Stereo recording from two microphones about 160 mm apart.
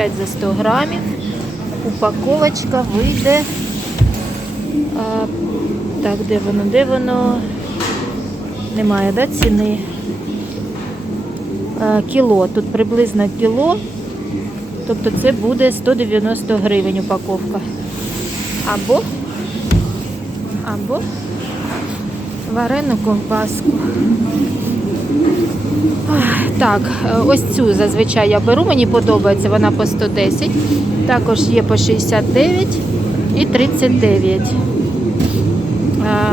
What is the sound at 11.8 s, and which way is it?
Speech, 5° right (ahead or behind).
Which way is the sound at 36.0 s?
5° right (ahead or behind).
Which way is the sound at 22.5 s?
5° right (ahead or behind).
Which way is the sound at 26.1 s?
10° right (ahead or behind).